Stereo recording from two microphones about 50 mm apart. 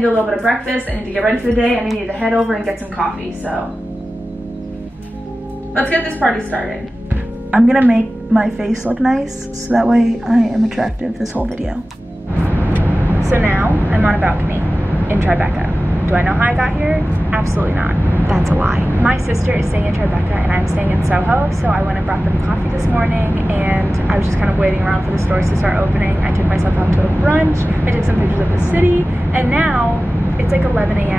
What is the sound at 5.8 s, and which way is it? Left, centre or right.
A woman's voice, left.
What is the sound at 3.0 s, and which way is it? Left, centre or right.
A woman's voice, right.